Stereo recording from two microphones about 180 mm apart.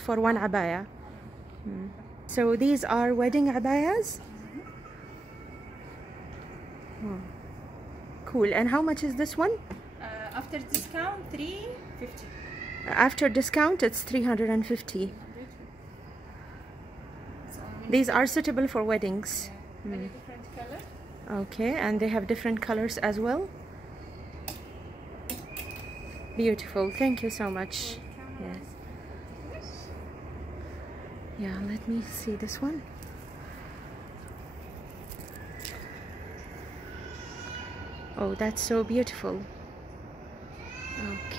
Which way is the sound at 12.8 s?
5° left (ahead or behind).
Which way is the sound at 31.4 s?
Centre (ahead or behind).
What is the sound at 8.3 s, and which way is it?
Speech, 5° left (ahead or behind).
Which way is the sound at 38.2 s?
5° left (ahead or behind).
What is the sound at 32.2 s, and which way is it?
Speech, 15° left (ahead or behind).